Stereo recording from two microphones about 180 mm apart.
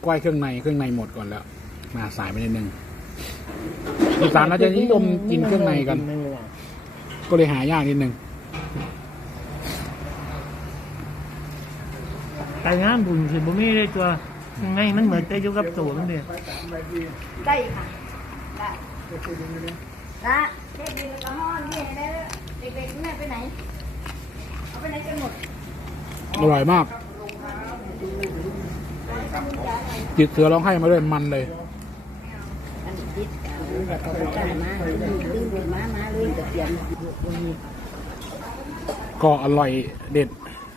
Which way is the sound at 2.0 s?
5° left (ahead or behind).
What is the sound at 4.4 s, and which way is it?
A man's voice, 10° left (ahead or behind).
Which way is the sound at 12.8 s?
15° left (ahead or behind).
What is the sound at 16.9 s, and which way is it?
Speech, centre (ahead or behind).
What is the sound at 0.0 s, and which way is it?
Speech, 5° left (ahead or behind).